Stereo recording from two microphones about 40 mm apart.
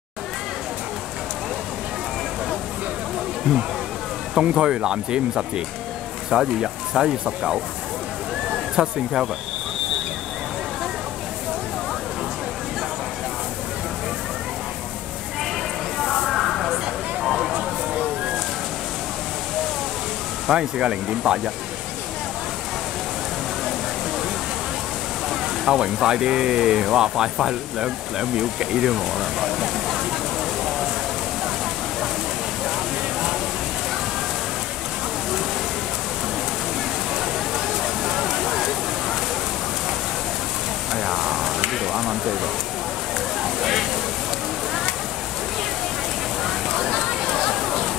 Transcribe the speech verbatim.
嗯，東區男子五十字，十一月日，十一月十九，七線 Kelvin。反而時間零點八一。阿榮快啲，哇！快快兩兩秒幾啫喎，可能。哎呀，呢度啱啱追到。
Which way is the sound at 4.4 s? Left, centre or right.
Right.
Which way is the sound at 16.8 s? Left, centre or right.
Centre.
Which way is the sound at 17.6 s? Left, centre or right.
Right.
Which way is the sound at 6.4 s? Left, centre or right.
Centre.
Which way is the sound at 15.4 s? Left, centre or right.
Centre.